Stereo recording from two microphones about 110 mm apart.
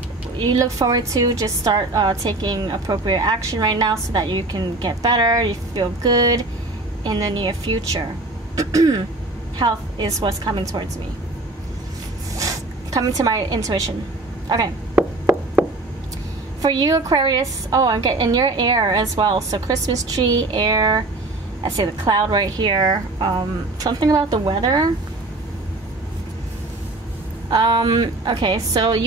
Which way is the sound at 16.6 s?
35° right (ahead or behind).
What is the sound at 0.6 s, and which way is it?
A woman's voice, 35° right (ahead or behind).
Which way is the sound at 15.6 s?
10° right (ahead or behind).